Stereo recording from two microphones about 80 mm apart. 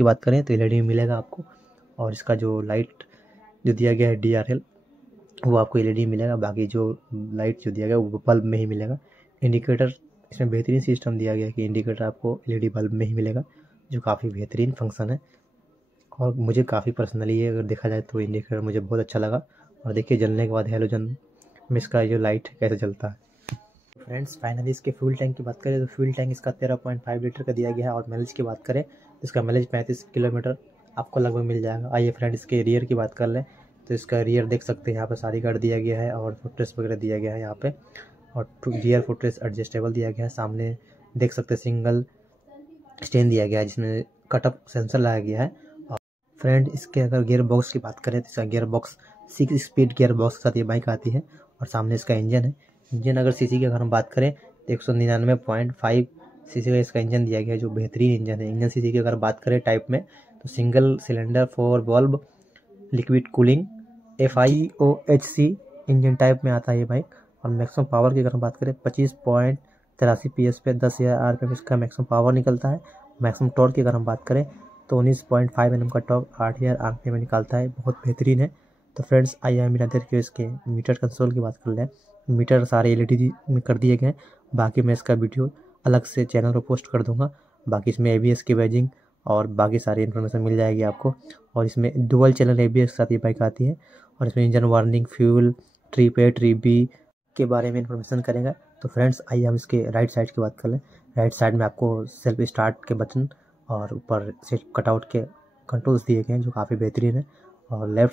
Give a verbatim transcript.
की बात करें तो एल ई डी में मिलेगा आपको, और इसका जो लाइट जो दिया गया है डी आर एल वो आपको एल ई डी में मिलेगा, बाकी जो लाइट जो दिया गया वो बल्ब में ही मिलेगा। इंडिकेटर इसमें बेहतरीन सिस्टम दिया गया है कि इंडिकेटर आपको एल ई डी बल्ब में ही मिलेगा, जो काफ़ी बेहतरीन फंक्शन है। और मुझे काफ़ी पर्सनली ये अगर देखा जाए तो इंडिकेटर मुझे बहुत अच्छा लगा। और देखिए जलने के बाद हैलोजन में इसका जो लाइट कैसे जलता है। फ्रेंड्स फाइनली इसके फ्यूल टैंक की बात करें तो फ्यूल टैंक इसका तेरह पॉइंट फाइव लीटर का दिया गया है। और माइलेज की बात करें तो इसका माइलेज पैंतीस किलोमीटर आपको लगभग मिल जाएगा। आइए फ्रेंड इसके रियर की बात कर लें तो इसका रियर देख सकते हैं, यहाँ पर सारी गार्ड दिया गया है और फुटरेस्ट वगैरह दिया गया है यहाँ पे, और रियर फुटरेस्ट एडजस्टेबल दिया गया है। सामने देख सकते हैं सिंगल स्टैंड दिया गया है जिसमें कटअप सेंसर लगाया गया है। और फ्रेंड इसके अगर गियर बॉक्स की बात करें तो इसका gear box six speed gear box के साथ ये बाइक आती है। और सामने इसका इंजन है। इंजन अगर सीसी की अगर हम बात करें तो एक सौ निन्यानवे पॉइंट फाइव सीसी का इसका इंजन दिया गया है, जो बेहतरीन इंजन है। इंजन सीसी की अगर बात करें टाइप में तो single cylinder four valve liquid cooling F I O H C engine type में आता है ये बाइक। और मैक्सिमम पावर की अगर हम बात करें पच्चीस पॉइंट तिरासी पी एस पे दस हज़ार आर पी एम इसका मैक्सिमम पावर निकलता है। मैक्सिमम टॉर्क की अगर हम बात करें तो उन्नीस पॉइंट फाइव एन एम का टॉर्क आठ हज़ार आर पी एम में निकालता है, बहुत बेहतरीन है। तो फ्रेंड्स आइए हम बिना देर के इसके मीटर कंसोल की बात कर लें। मीटर सारे एल ई डी में कर दिए गए, बाकी मैं इसका वीडियो अलग से चैनल पर पोस्ट कर दूंगा। बाकी इसमें ए बी एस की बैजिंग और बाकी सारी इन्फॉर्मेशन मिल जाएगी आपको। और इसमें dual channel A B S के साथ ये बाइक आती है। और इसमें इंजन वार्निंग, फ्यूल, ट्रिप ए ट्रिप बी के बारे में इन्फॉर्मेशन करेगा। तो फ्रेंड्स आइए हम इसके राइट साइड की बात कर लें। राइट साइड में आपको सेल्फ स्टार्ट के बटन और ऊपर सेल्फ कटआउट के कंट्रोल्स दिए गए हैं, जो काफ़ी बेहतरीन है। और लेफ्ट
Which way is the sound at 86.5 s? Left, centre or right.
Centre.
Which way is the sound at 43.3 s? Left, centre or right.
Right.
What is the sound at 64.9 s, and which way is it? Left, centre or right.
Speech, right.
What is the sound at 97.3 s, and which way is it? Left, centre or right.
Speech, right.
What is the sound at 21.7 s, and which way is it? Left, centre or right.
Speech, right.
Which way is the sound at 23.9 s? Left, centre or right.
Right.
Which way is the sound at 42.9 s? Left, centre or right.
Right.